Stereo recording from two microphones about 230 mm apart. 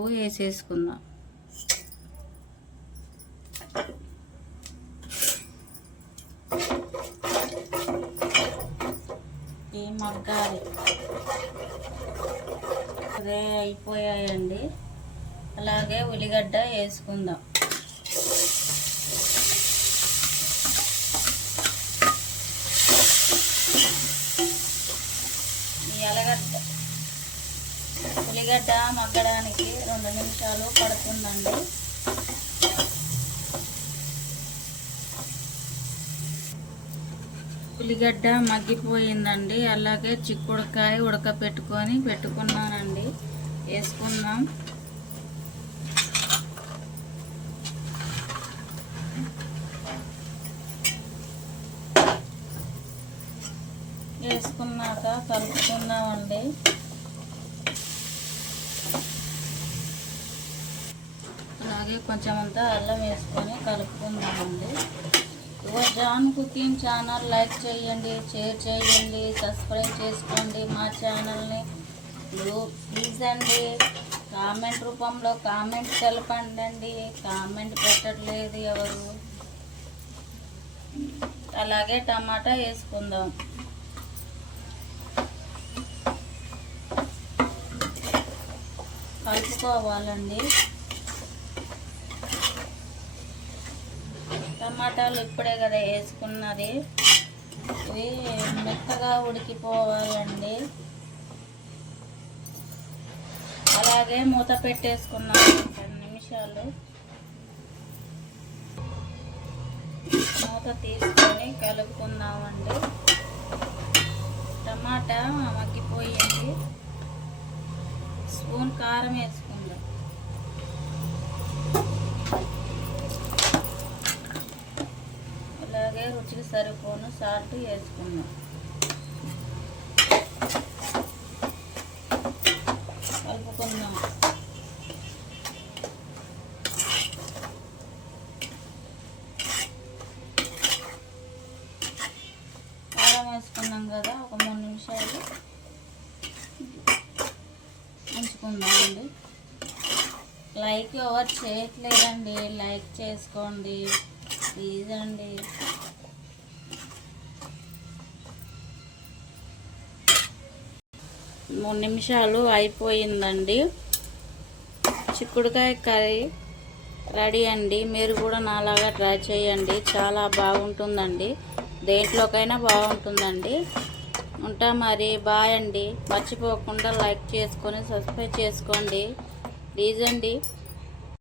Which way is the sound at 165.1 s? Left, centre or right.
Left.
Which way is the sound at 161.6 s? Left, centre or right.
Left.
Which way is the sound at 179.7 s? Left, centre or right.
Left.